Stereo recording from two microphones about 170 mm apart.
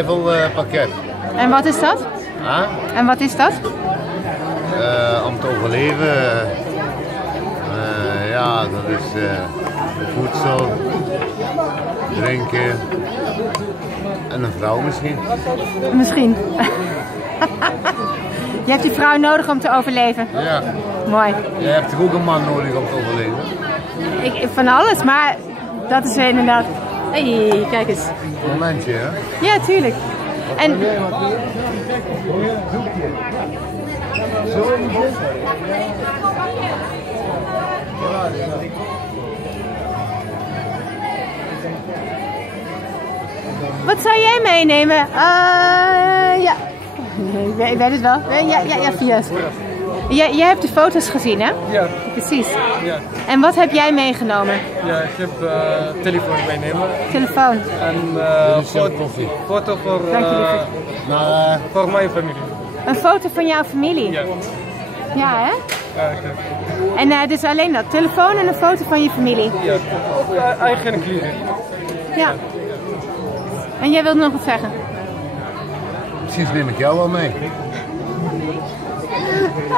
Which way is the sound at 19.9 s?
5° left (ahead or behind).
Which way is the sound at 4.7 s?
Centre (ahead or behind).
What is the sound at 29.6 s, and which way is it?
A woman's voice, 10° right (ahead or behind).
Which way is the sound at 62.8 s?
10° right (ahead or behind).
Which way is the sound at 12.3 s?
Centre (ahead or behind).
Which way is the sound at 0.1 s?
Centre (ahead or behind).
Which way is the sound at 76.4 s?
10° right (ahead or behind).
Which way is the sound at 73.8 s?
10° right (ahead or behind).